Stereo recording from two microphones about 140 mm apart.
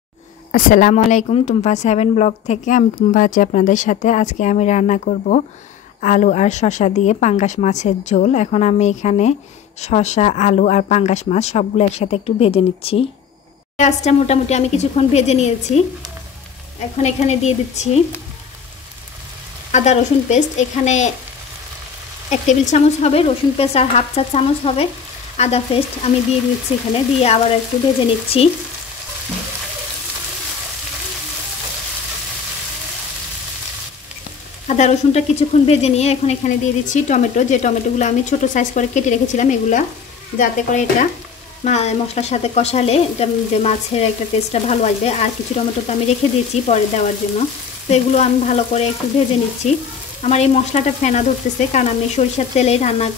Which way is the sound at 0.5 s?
80° left.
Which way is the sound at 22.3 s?
60° left (ahead or behind).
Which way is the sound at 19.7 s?
55° left (ahead or behind).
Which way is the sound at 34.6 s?
55° left (ahead or behind).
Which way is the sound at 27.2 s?
45° left (ahead or behind).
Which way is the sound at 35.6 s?
50° left (ahead or behind).